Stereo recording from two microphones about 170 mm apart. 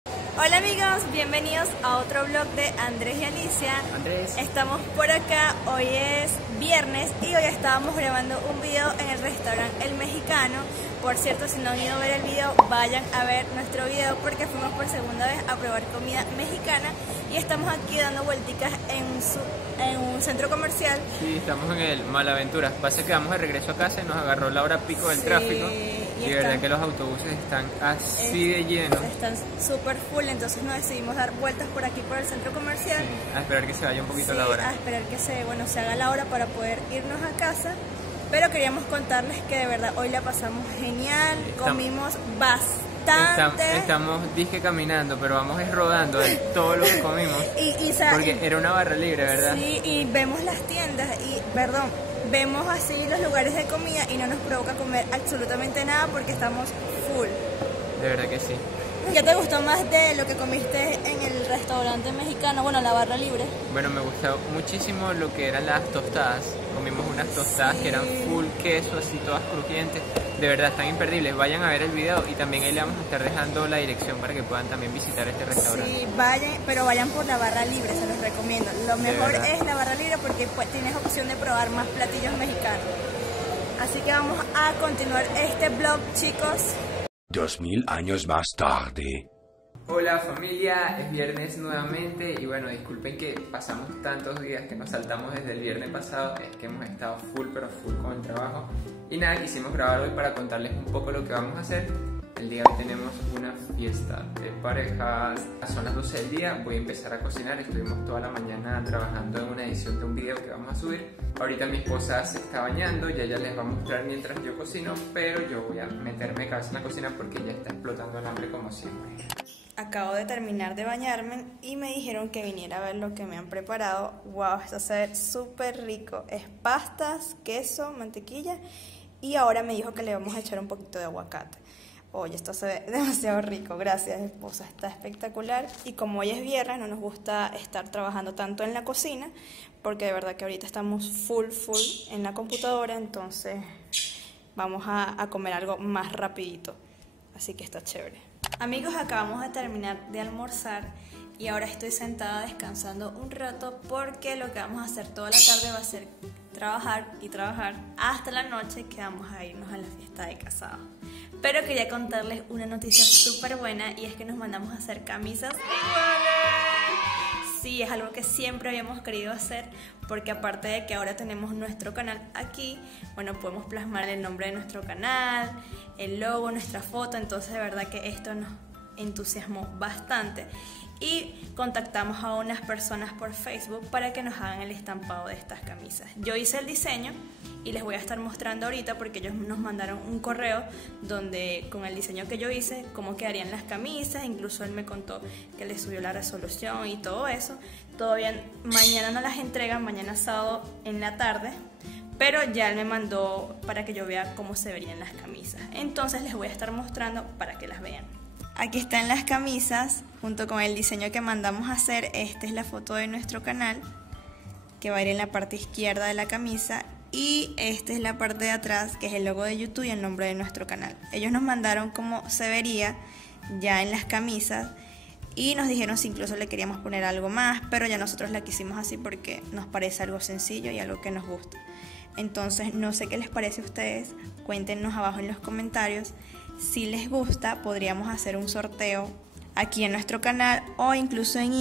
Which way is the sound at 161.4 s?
Centre (ahead or behind).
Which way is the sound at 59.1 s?
20° left (ahead or behind).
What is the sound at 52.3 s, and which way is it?
A woman's voice, 15° left (ahead or behind).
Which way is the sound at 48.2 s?
15° right (ahead or behind).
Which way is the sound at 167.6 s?
Centre (ahead or behind).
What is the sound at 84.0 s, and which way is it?
A woman's voice, 15° left (ahead or behind).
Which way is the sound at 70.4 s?
10° right (ahead or behind).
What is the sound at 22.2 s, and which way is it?
Speech, 10° right (ahead or behind).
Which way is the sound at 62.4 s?
15° left (ahead or behind).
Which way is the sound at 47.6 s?
20° left (ahead or behind).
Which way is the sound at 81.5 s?
15° left (ahead or behind).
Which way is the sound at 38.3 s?
10° left (ahead or behind).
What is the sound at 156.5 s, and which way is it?
A woman's voice, 5° right (ahead or behind).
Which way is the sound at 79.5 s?
15° left (ahead or behind).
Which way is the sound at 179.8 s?
5° left (ahead or behind).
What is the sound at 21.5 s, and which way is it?
Speech, 5° right (ahead or behind).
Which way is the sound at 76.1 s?
15° left (ahead or behind).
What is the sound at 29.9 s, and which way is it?
Speech, 15° left (ahead or behind).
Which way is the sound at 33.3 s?
15° right (ahead or behind).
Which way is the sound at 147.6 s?
Centre (ahead or behind).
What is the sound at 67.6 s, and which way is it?
Speech, 5° right (ahead or behind).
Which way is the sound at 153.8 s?
Centre (ahead or behind).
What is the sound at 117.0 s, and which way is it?
Speech, 15° left (ahead or behind).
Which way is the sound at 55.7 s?
15° left (ahead or behind).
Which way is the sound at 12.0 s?
15° left (ahead or behind).